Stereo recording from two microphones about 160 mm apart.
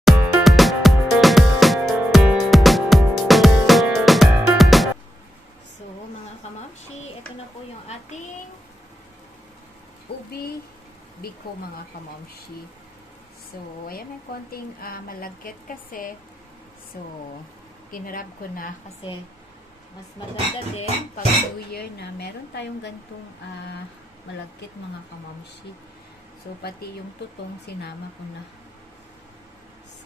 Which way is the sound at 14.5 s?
70° left (ahead or behind).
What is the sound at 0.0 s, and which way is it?
Music, centre (ahead or behind).